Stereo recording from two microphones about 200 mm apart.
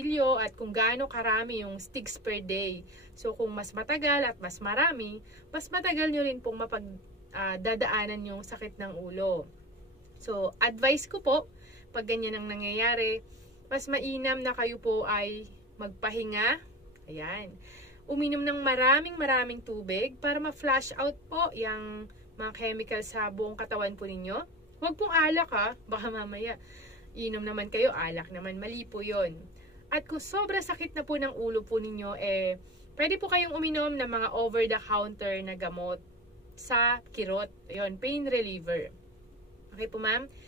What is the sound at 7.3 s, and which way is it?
Speech, 15° right (ahead or behind).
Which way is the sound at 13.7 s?
15° right (ahead or behind).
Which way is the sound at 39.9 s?
15° right (ahead or behind).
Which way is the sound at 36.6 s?
20° right (ahead or behind).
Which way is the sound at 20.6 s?
15° right (ahead or behind).